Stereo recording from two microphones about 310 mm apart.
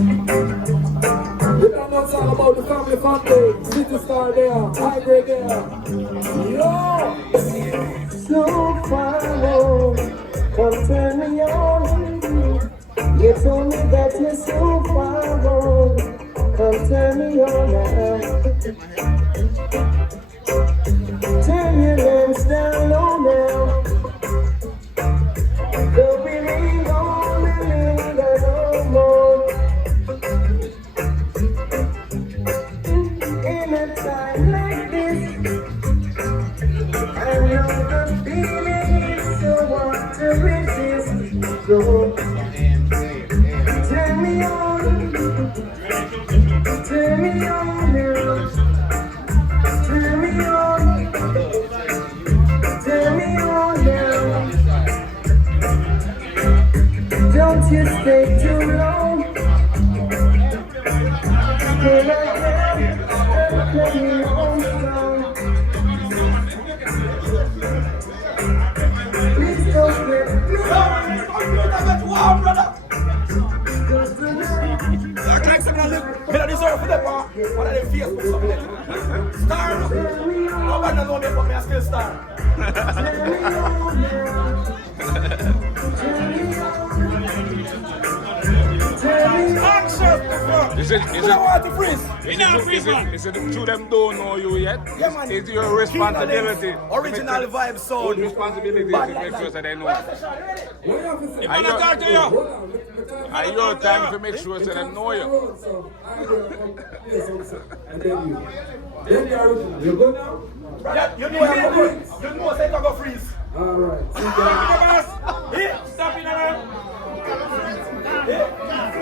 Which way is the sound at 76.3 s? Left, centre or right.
Centre.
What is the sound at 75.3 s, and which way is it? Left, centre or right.
Music, right.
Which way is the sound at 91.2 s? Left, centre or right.
Centre.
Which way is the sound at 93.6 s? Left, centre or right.
Centre.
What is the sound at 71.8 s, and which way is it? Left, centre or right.
Music, centre.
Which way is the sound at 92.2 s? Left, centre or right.
Right.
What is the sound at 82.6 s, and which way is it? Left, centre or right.
Speech, centre.